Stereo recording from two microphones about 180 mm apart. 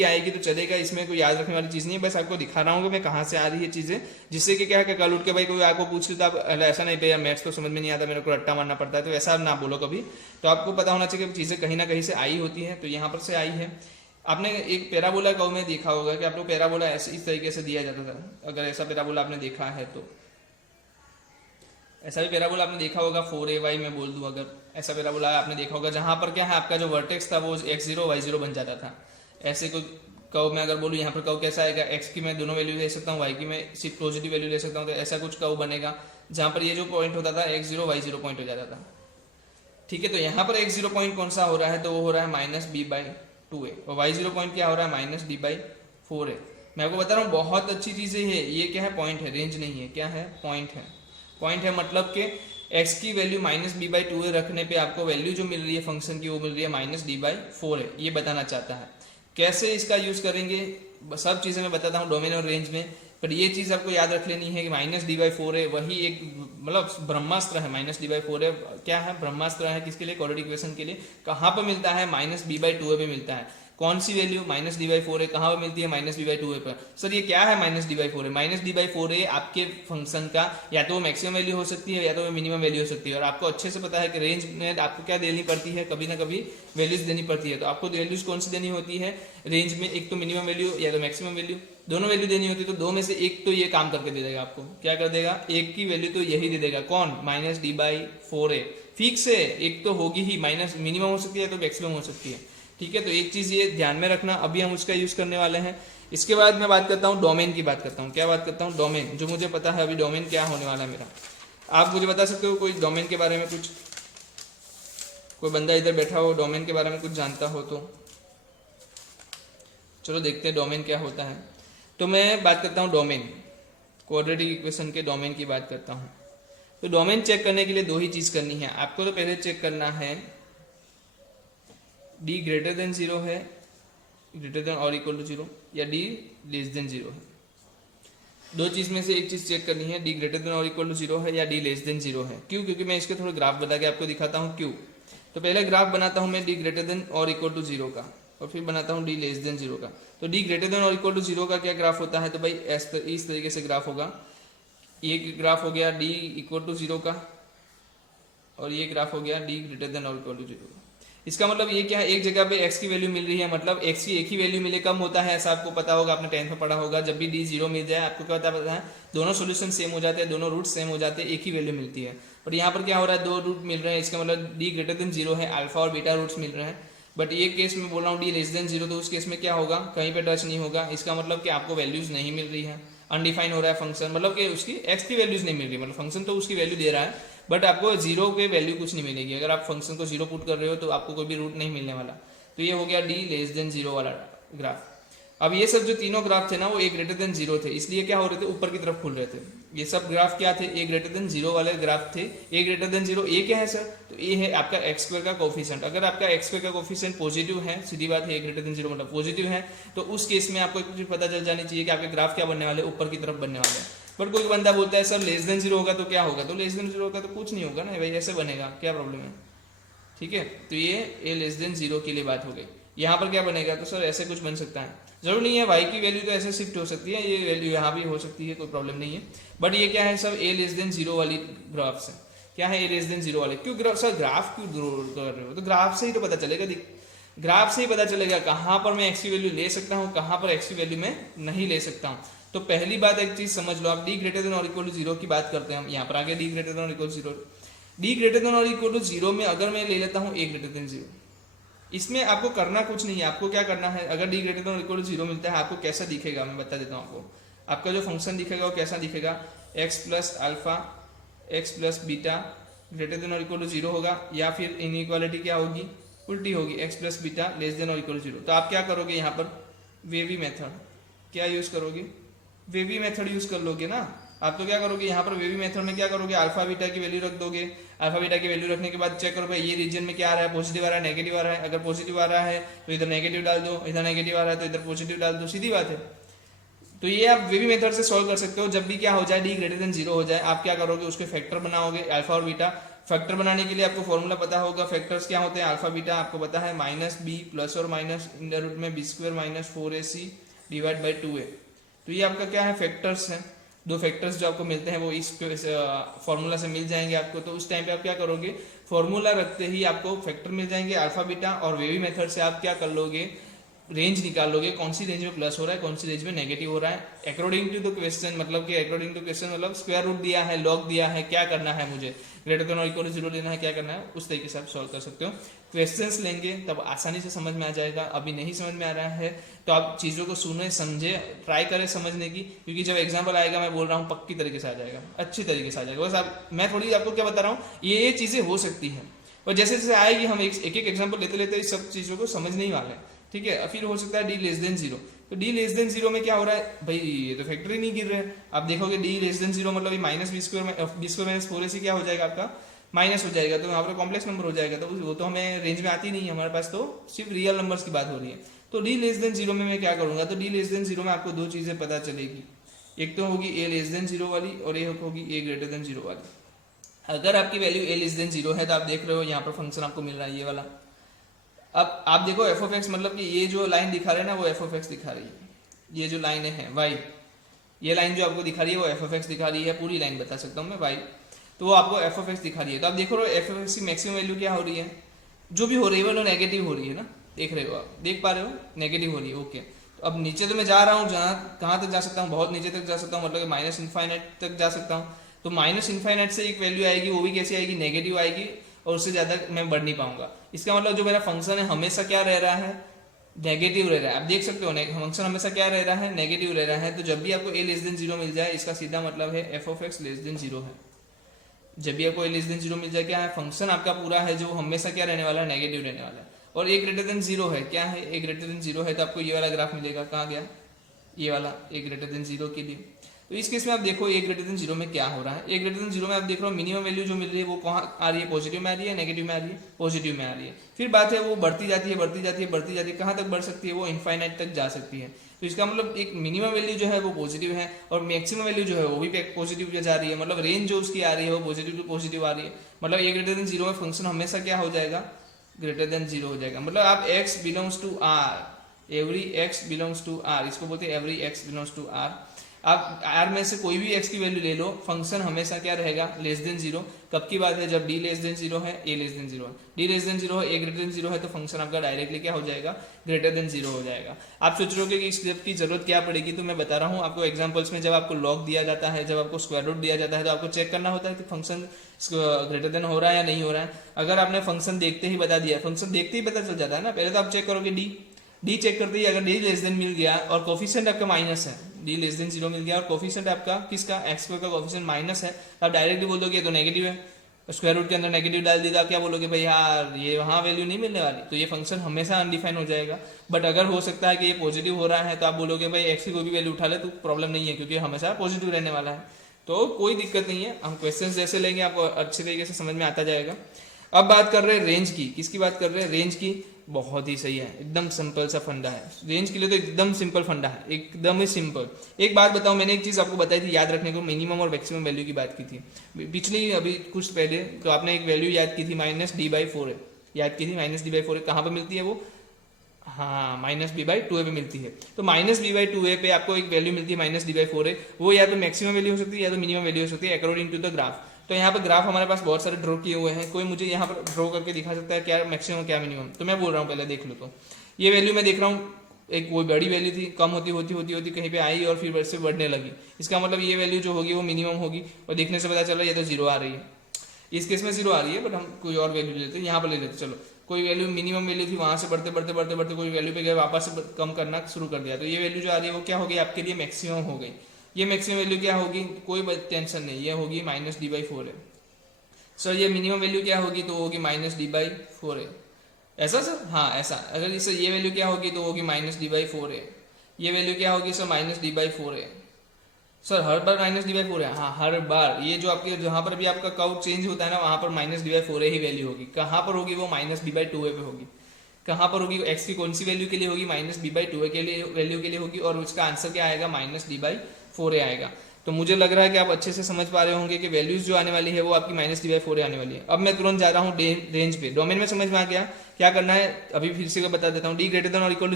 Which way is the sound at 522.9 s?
40° right (ahead or behind).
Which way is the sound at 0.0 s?
45° right (ahead or behind).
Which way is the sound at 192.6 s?
35° right (ahead or behind).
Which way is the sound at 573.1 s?
35° right (ahead or behind).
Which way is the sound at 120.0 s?
40° right (ahead or behind).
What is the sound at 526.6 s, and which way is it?
A man's voice, 45° right (ahead or behind).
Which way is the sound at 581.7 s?
40° right (ahead or behind).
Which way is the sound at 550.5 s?
35° right (ahead or behind).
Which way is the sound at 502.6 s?
40° right (ahead or behind).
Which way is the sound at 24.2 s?
40° right (ahead or behind).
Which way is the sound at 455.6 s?
40° right (ahead or behind).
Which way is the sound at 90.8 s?
55° right (ahead or behind).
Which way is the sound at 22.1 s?
40° right (ahead or behind).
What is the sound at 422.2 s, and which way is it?
A man's voice, 35° right (ahead or behind).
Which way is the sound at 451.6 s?
40° right (ahead or behind).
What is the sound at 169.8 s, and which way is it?
A man's voice, 35° right (ahead or behind).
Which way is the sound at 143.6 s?
40° right (ahead or behind).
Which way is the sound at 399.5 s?
45° right (ahead or behind).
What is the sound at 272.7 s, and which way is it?
A man's voice, 45° right (ahead or behind).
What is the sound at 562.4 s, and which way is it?
A man's voice, 40° right (ahead or behind).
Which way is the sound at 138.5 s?
35° right (ahead or behind).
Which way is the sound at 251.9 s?
40° right (ahead or behind).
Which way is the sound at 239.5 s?
35° right (ahead or behind).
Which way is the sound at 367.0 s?
40° right (ahead or behind).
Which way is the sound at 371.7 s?
35° right (ahead or behind).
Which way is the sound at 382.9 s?
35° right (ahead or behind).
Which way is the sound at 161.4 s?
35° right (ahead or behind).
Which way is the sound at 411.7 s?
40° right (ahead or behind).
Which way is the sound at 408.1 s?
40° right (ahead or behind).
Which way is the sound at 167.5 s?
40° right (ahead or behind).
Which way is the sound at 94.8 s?
40° right (ahead or behind).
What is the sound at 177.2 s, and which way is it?
A man's voice, 35° right (ahead or behind).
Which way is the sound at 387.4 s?
40° right (ahead or behind).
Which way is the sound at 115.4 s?
35° right (ahead or behind).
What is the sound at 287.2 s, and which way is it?
A man's voice, 40° right (ahead or behind).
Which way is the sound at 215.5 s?
45° right (ahead or behind).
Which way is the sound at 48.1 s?
40° right (ahead or behind).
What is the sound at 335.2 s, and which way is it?
A woman's voice, 35° right (ahead or behind).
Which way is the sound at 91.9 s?
35° right (ahead or behind).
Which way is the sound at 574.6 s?
35° right (ahead or behind).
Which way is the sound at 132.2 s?
50° right (ahead or behind).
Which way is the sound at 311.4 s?
40° right (ahead or behind).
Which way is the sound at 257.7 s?
45° right (ahead or behind).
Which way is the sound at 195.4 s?
40° right (ahead or behind).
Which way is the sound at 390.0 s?
35° right (ahead or behind).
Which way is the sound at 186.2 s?
40° right (ahead or behind).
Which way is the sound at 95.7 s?
40° right (ahead or behind).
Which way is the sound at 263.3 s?
45° right (ahead or behind).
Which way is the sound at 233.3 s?
40° right (ahead or behind).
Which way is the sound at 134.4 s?
45° right (ahead or behind).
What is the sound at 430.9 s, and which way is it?
A man's voice, 40° right (ahead or behind).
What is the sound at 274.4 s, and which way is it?
A man's voice, 40° right (ahead or behind).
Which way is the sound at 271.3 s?
45° right (ahead or behind).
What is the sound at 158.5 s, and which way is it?
A man's voice, 35° right (ahead or behind).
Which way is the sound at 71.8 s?
35° right (ahead or behind).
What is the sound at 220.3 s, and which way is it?
A man's voice, 40° right (ahead or behind).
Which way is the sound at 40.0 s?
40° right (ahead or behind).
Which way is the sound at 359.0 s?
40° right (ahead or behind).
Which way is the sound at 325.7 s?
40° right (ahead or behind).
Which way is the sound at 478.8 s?
45° right (ahead or behind).